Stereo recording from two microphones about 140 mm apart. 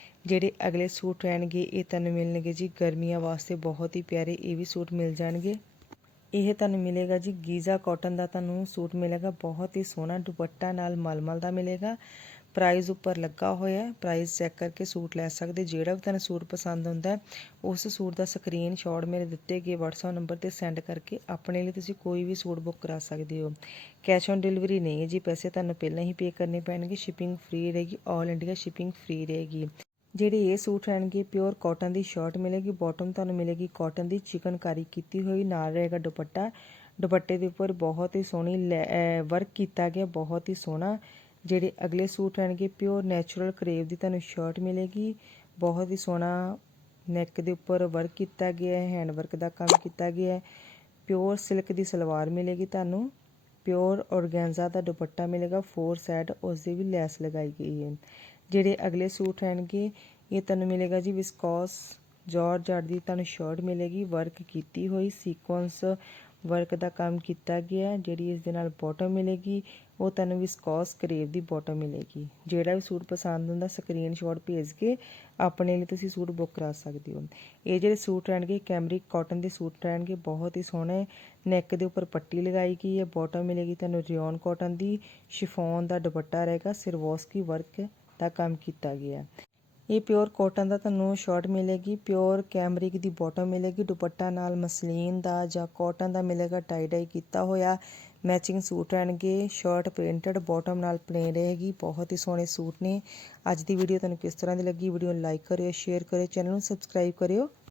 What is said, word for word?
ਜਿਹੜੇ ਅਗਲੇ ਸੂਟ ਰਹਿਣਗੇ ਇਹ ਤੁਹਾਨੂੰ ਮਿਲਣਗੇ ਜੀ ਗਰਮੀਆਂ ਵਾਸਤੇ ਬਹੁਤ ਹੀ ਪਿਆਰੇ ਇਹ ਵੀ ਸੂਟ ਮਿਲ ਜਾਣਗੇ। ਇਹ ਤੁਹਾਨੂੰ ਮਿਲੇਗਾ ਜੀ ਗੀਜ਼ਾ ਕਾਟਨ ਦਾ ਤੁਹਾਨੂੰ ਸੂਟ ਮਿਲੇਗਾ, ਬਹੁਤ ਹੀ ਸੋਹਣਾ ਦੁਪੱਟਾ ਨਾਲ ਮਲਮਲ ਦਾ ਮਿਲੇਗਾ। ਪ੍ਰਾਈਸ ਉੱਪਰ ਲੱਗਾ ਹੋਇਆ, ਪ੍ਰਾਈਸ ਚੈੱਕ ਕਰਕੇ ਸੂਟ ਲੈ ਸਕਦੇ। ਜਿਹੜਾ ਵੀ ਤੁਹਾਨੂੰ ਸੂਟ ਪਸੰਦ ਹੁੰਦਾ ਉਸ ਸੂਟ ਦਾ ਸਕਰੀਨਸ਼ਾਟ ਮੇਰੇ ਦਿੱਤੇ ਗਏ WhatsApp ਨੰਬਰ ਤੇ ਸੈਂਡ ਕਰਕੇ ਆਪਣੇ ਲਈ ਤੁਸੀਂ ਕੋਈ ਵੀ ਸੂਟ ਬੁੱਕ ਕਰਾ ਸਕਦੇ ਹੋ। ਕੈਸ਼ ਔਨ ਡਿਲੀਵਰੀ ਨਹੀਂ ਹੈ ਜੀ, ਪੈਸੇ ਤੁਹਾਨੂੰ ਪਹਿਲਾਂ ਹੀ ਪੇ ਕਰਨੇ ਪੈਣਗੇ। ਸ਼ਿਪਿੰਗ ਫ੍ਰੀ ਰਹੇਗੀ, ਆਲ ਇੰਡੀਆ ਸ਼ਿਪਿੰਗ ਫ੍ਰੀ ਰਹੇਗੀ। ਜਿਹੜੇ ਇਹ ਸੂਟ ਰਹਿਣਗੇ ਪਿਓਰ ਕਾਟਨ ਦੀ ਸ਼ਰਟ ਮਿਲੇਗੀ, ਬਾਟਮ ਤੁਹਾਨੂੰ ਮਿਲੇਗੀ ਕਾਟਨ ਦੀ ਚਿਕਨਕਾਰੀ ਕੀਤੀ ਹੋਈ, ਨਾਲ ਰਹੇਗਾ ਦੁਪੱਟਾ। ਦੁਪੱਟੇ ਦੇ ਉੱਪਰ ਬਹੁਤ ਹੀ ਸੋਹਣੀ ਵਰਕ ਕੀਤਾ ਗਿਆ, ਬਹੁਤ ਹੀ ਸੋਹਣਾ। ਜਿਹੜੇ ਅਗਲੇ ਸੂਟ ਰਹਿਣਗੇ ਪਿਓਰ ਨੈਚੁਰਲ ਕਰੇਵ ਦੀ ਤੁਹਾਨੂੰ ਸ਼ਰਟ ਮਿਲੇਗੀ, ਬਹੁਤ ਹੀ ਸੋਹਣਾ ਨੈਕ ਦੇ ਉੱਪਰ ਵਰਕ ਕੀਤਾ ਗਿਆ ਹੈ, ਹੈਂਡ ਵਰਕ ਦਾ ਕੰਮ ਕੀਤਾ ਗਿਆ ਹੈ। ਪਿਓਰ ਸਿਲਕ ਦੀ ਸਲਵਾਰ ਮਿਲੇਗੀ ਤੁਹਾਨੂੰ, ਪਿਓਰ ਔਰਗੈਂਜ਼ਾ ਦਾ ਦੁਪੱਟਾ ਮਿਲੇਗਾ, ਫੋਰ ਸਾਈਡ ਉਸ ਦੀ ਵੀ ਲੈਸ ਲਗਾਈ ਗਈ ਹੈ। ਜਿਹੜੇ ਅਗਲੇ ਸੂਟ ਰਹਿਣਗੇ ਇਹ ਤੁਹਾਨੂੰ ਮਿਲੇਗਾ ਜੀ ਵਿਸਕੋਸ ਜਾਰਜਟ ਦੀ ਤੁਹਾਨੂੰ ਸ਼ਰਟ ਮਿਲੇਗੀ, ਵਰਕ ਕੀਤੀ ਹੋਈ, ਸੀਕੁਐਂਸ ਵਰਕ ਦਾ ਕੰਮ ਕੀਤਾ ਗਿਆ। ਜਿਹੜੀ ਇਸ ਦੇ ਨਾਲ ਬਾਟਮ ਮਿਲੇਗੀ ਉਹ ਤੁਹਾਨੂੰ ਵਿਸਕੋਸ ਕਰੇਵ ਦੀ ਬਾਟਮ ਮਿਲੇਗੀ। ਜਿਹੜਾ ਵੀ ਸੂਟ ਪਸੰਦ ਹੁੰਦਾ ਸਕਰੀਨਸ਼ਾਟ ਭੇਜ ਕੇ ਆਪਣੇ ਲਈ ਤੁਸੀਂ ਸੂਟ ਬੁੱਕ ਕਰਾ ਸਕਦੇ ਹੋ। ਇਹ ਜਿਹੜੇ ਸੂਟ ਰਹਿਣਗੇ ਕੈਮਰਿਕ ਕਾਟਨ ਦੇ ਸੂਟ ਰਹਿਣਗੇ, ਬਹੁਤ ਹੀ ਸੋਹਣੇ। ਨੈਕ ਦੇ ਉੱਪਰ ਪੱਟੀ ਲਗਾਈ ਗਈ ਹੈ, ਬਾਟਮ ਮਿਲੇਗੀ ਤੁਹਾਨੂੰ ਰਿਓਨ ਕਾਟਨ ਦੀ, ਸ਼ਿਫੋਨ ਦਾ ਦੁਪੱਟਾ ਰਹੇਗਾ, ਸਿਰਵੋਸਕੀ ਵਰਕ ਦਾ ਕੰਮ ਕੀਤਾ ਗਿਆ। ਇਹ ਪਿਓਰ ਕਾਟਨ ਦਾ ਤੁਹਾਨੂੰ ਸ਼ਰਟ ਮਿਲੇਗੀ, ਪਿਓਰ ਕੈਮਰਿਕ ਦੀ ਬਾਟਮ ਮਿਲੇਗੀ, ਦੁਪੱਟਾ ਨਾਲ ਮਸਲੀਨ ਦਾ ਜਾਂ ਕਾਟਨ ਦਾ ਮਿਲੇਗਾ, ਟਾਈ ਡਾਈ ਕੀਤਾ ਹੋਇਆ। ਮੈਚਿੰਗ ਸੂਟ ਰਹਿਣਗੇ, ਸ਼ਰਟ ਪ੍ਰਿੰਟਡ, ਬਾਟਮ ਨਾਲ ਪਲੇਨ ਰਹੇਗੀ। ਬਹੁਤ ਹੀ ਸੋਹਣੇ ਸੂਟ ਨੇ। ਅੱਜ ਦੀ ਵੀਡੀਓ ਤੁਹਾਨੂੰ ਕਿਸ ਤਰ੍ਹਾਂ ਦੀ ਲੱਗੀ? ਵੀਡੀਓ ਨੂੰ ਲਾਈਕ ਕਰਿਓ, ਸ਼ੇਅਰ ਕਰਿਓ, ਚੈਨਲ ਨੂੰ ਸਬਸਕ੍ਰਾਈਬ ਕਰਿਓ।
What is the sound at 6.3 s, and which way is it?
Speech, 15° left (ahead or behind).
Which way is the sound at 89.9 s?
15° left (ahead or behind).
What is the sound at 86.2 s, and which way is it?
Speech, 20° left (ahead or behind).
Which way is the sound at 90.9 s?
5° left (ahead or behind).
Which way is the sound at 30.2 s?
25° left (ahead or behind).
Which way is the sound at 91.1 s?
20° left (ahead or behind).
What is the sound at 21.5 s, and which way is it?
A woman's voice, 10° left (ahead or behind).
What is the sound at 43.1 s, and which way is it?
Speech, 20° left (ahead or behind).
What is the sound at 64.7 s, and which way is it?
Speech, 10° left (ahead or behind).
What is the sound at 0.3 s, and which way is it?
Speech, 10° left (ahead or behind).